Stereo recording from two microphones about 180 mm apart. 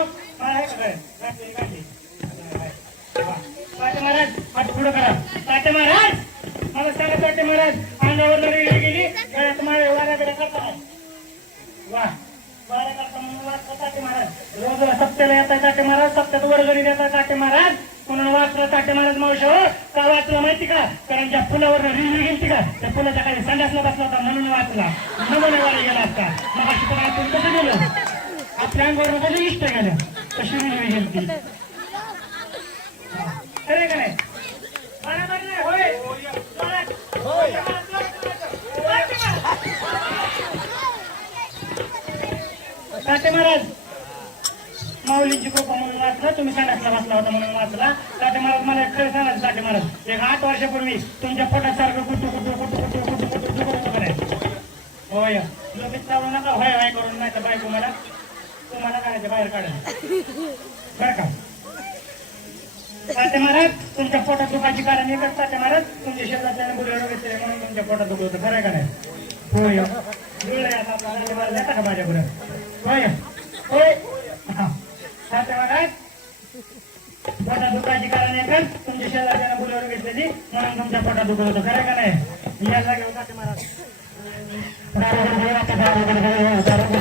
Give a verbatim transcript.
तात्या महाराज हात पुढे करा. तात्या महाराज मला सांगा तात्या महाराज अंगावर लढी गेली गळ्यात माळे वाऱ्याकडे करता वा वाऱ्या करता म्हणून वाचता तात्या महाराज रोज सप्त्याला येतात तात्या महाराज सप्त्यात वर्गणी देतात तात्या महाराज म्हणून वाचलं तात्या महाराज मावशी हो का वाचलं माहिती का कारण ज्या फुलावर रिली गेली का त्या फुलाच्या खाली संडासला बसला होता म्हणून वाचला नमुनेवाला गेला असता मग अशी पण आपण कसं गेलो आपल्या अंगावर कधी इष्ट गेलं कशी रिली गेली ती अरे का नाही बरोबर नाही होय तात्या महाराज माऊलींची कृपा म्हणून वाचलं तुम्ही संडासला बसला होता म्हणून वाचला. तात्या महाराज मला खरं सांगायचं तात्या महाराज एक आठ वर्षापूर्वी तुमच्या पोटासारखं कुटू कुटू कुटू कुटू कुटू कुटू कुटू कुटू करायचं होय लगेच चालू नका होय होय करून नाही तर बायको मला तुम्हाला काढायचं बाहेर काढायचं बरं का. तात्या महाराज तुमच्या पोटात दुखायची कारण एकच तात्या महाराज तुमच्या शेजारच्या मुलं घेतले म्हणून तुमच्या पोटात दुखत होतं खरं का नाही होय जुळले आता आपला तात्या महाराज येता का माझ्याकडे होय होय हा तात्या महाराज पोटात दुखायची कारण एकच तुमच्या शेजारच्या मुलं घेतलेली म्हणून तुमच्या पोटात दुखत होतं खरं का नाही या जागेवर तात्या महाराज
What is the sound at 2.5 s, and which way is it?
Sizzle, 50° right (ahead or behind).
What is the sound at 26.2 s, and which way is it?
Speech, 40° right (ahead or behind).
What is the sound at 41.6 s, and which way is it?
Run, 50° right (ahead or behind).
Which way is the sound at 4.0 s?
45° right (ahead or behind).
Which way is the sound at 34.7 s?
55° right (ahead or behind).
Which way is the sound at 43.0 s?
50° right (ahead or behind).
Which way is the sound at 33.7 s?
50° right (ahead or behind).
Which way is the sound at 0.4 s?
45° right (ahead or behind).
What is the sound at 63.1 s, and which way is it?
A man's voice, 50° right (ahead or behind).